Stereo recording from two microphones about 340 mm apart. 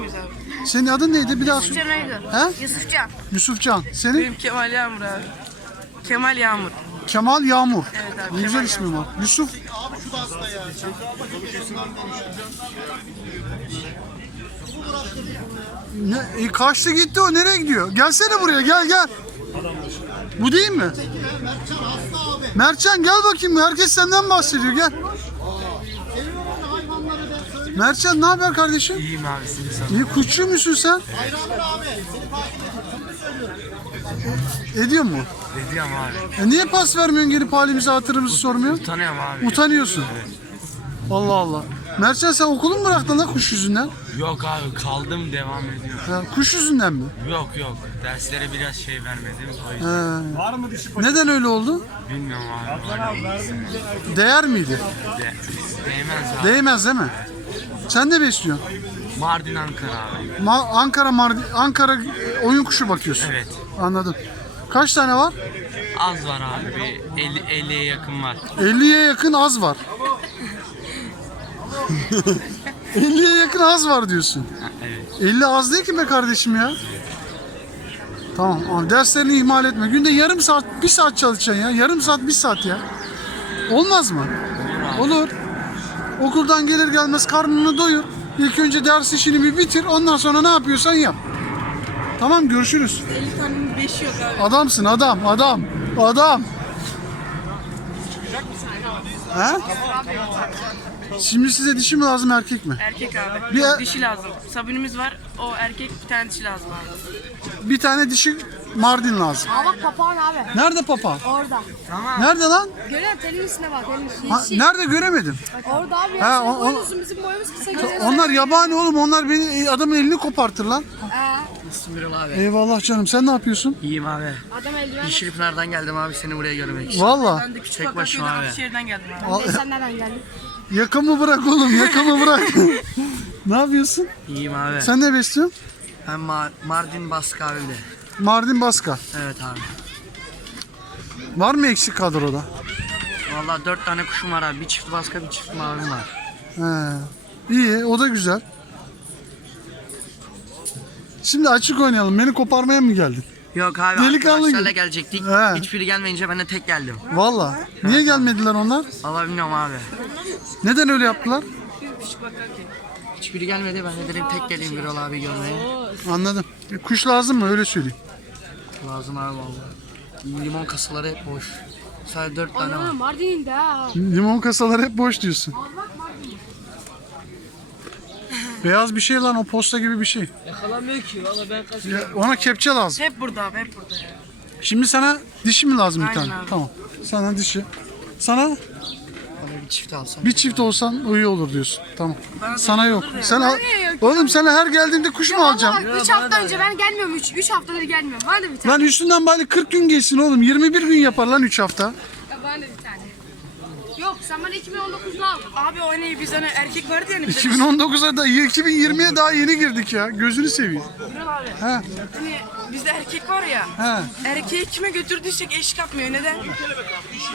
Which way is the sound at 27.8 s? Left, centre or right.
Centre.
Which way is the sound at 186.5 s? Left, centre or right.
Centre.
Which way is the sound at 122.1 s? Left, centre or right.
Left.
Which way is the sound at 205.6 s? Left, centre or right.
Left.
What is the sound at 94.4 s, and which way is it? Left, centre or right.
A man's voice, centre.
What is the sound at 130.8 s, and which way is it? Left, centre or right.
Speech, centre.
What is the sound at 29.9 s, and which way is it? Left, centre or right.
A man's voice, centre.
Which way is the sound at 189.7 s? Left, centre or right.
Left.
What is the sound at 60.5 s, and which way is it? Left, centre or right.
Speech, centre.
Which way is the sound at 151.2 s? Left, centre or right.
Centre.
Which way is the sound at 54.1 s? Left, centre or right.
Centre.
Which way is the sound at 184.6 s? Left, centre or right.
Centre.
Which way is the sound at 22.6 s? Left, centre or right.
Centre.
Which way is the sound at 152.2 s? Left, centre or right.
Centre.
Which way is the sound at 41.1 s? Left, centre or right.
Centre.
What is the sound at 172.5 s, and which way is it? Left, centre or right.
Speech, right.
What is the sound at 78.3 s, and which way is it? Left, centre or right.
A man's voice, centre.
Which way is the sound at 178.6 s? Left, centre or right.
Centre.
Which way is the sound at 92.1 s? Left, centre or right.
Centre.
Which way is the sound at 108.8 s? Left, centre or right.
Centre.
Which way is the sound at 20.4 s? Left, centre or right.
Centre.